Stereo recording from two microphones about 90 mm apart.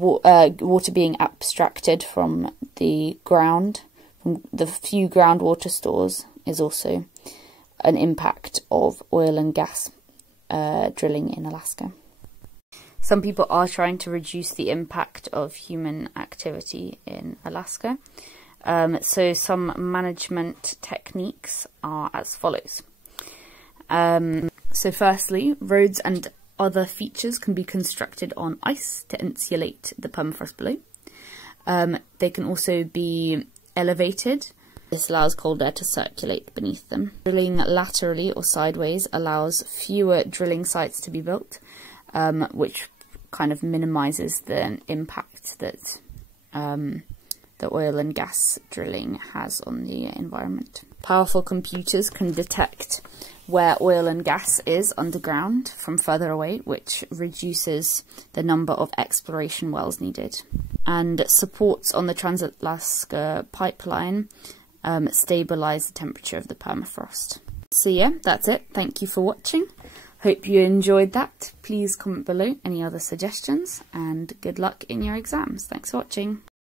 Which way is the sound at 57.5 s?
40° right (ahead or behind).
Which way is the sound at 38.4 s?
45° right (ahead or behind).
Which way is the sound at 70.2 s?
20° right (ahead or behind).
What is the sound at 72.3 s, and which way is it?
A woman's voice, 45° right (ahead or behind).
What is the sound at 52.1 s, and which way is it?
Speech, 20° right (ahead or behind).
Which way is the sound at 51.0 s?
50° right (ahead or behind).